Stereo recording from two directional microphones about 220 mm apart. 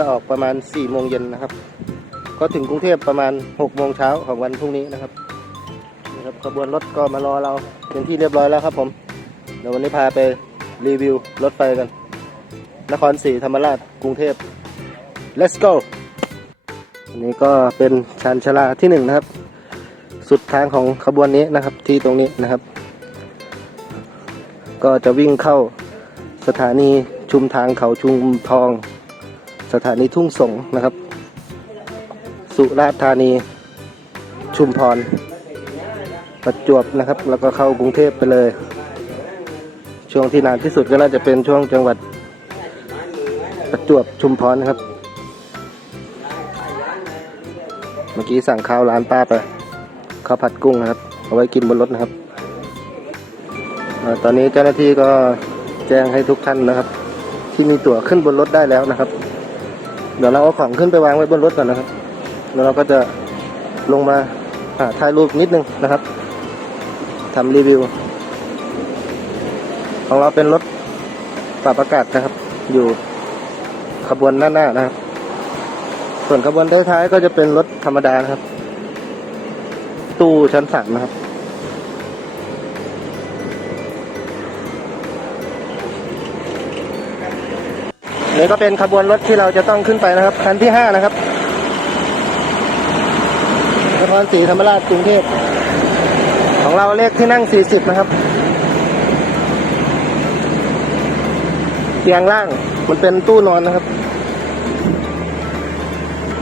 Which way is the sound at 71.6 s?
5° right (ahead or behind).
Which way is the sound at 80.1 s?
Centre (ahead or behind).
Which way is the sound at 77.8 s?
Centre (ahead or behind).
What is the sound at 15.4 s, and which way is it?
Speech, 5° right (ahead or behind).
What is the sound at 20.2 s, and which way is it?
Speech, 5° right (ahead or behind).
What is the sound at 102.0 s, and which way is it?
Speech, 10° right (ahead or behind).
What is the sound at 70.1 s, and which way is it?
A man's voice, 5° right (ahead or behind).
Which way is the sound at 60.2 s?
Centre (ahead or behind).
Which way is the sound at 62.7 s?
5° right (ahead or behind).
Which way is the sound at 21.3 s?
5° right (ahead or behind).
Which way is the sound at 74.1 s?
Centre (ahead or behind).